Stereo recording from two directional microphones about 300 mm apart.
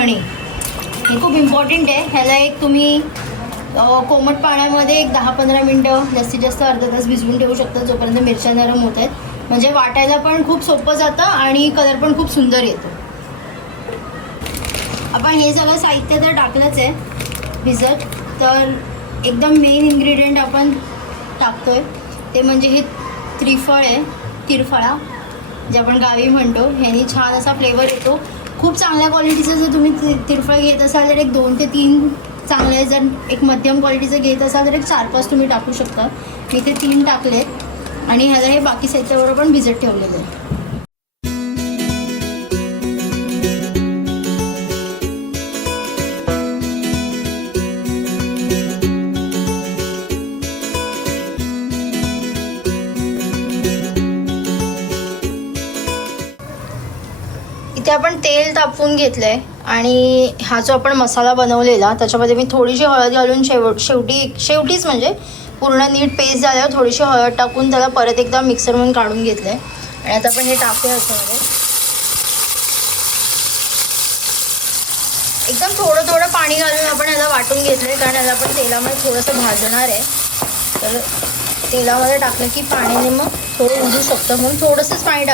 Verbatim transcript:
आणि हे खूप इम्पॉर्टंट आहे. ह्याला एक तुम्ही कोमट पाण्यामध्ये एक दहा पंधरा मिनटं जास्तीत जास्त अर्धा तास भिजवून ठेवू शकता, जोपर्यंत मिरच्या नरम होत आहेत. म्हणजे वाटायला पण खूप सोपं जातं आणि कलर पण खूप सुंदर येतो. आपण हे सगळं साहित्य तर टाकलंच आहे भिजत, तर एकदम मेन इन्ग्रेडियंट आपण टाकतोय ते म्हणजे हे त्रिफळ आहे, तिरफळा जे आपण गावी म्हणतो. ह्यानी छान असा फ्लेवर येतो. खूप चांगल्या क्वालिटीचं जर तुम्ही तिरफळ घेत असाल तर एक दोन ते तीन चांगले, जर एक मध्यम क्वालिटीचं घेत असाल तर एक चार पाच तुम्ही टाकू शकता. मी ते तीन टाकलेत आणि ह्याला हे बाकी साहित्याबरोबर पण भिजत ठेवलेलं आहे. इथे आपण तेल तापवून घेतलंय आणि हा जो आपण मसाला बनवलेला त्याच्यामध्ये मी थोडीशी हळद घालून शेव शेवटी शेवटीच म्हणजे पूर्ण नीट पेस्ट झाल्यावर थोडीशी हळद टाकून त्याला परत एकदा मिक्सरमधून काढून घेतलं आहे. आणि आता आपण हे टाकूया याच्यामध्ये. एकदम थोडं थोडं पाणी घालून आपण याला वाटून घेतलं आहे, कारण याला आपण तेलामध्ये थोडंसं भाजणार आहे. तर तेलामध्ये टाकलं की पाण्याने मग थोडं उडू शकतं, म्हणून थोडंसंच पाणी टाक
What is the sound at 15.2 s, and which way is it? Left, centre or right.
A woman's voice, left.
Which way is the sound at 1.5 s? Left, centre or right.
Left.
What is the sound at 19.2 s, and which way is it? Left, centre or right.
A woman's voice, left.